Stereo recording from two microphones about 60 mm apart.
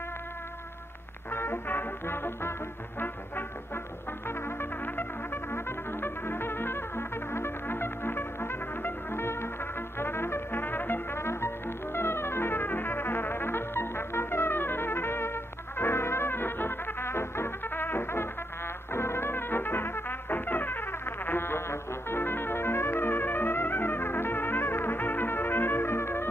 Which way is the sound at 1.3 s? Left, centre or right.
Left.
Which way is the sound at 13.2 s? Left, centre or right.
Left.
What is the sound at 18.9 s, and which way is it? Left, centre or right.
Brass instrument, left.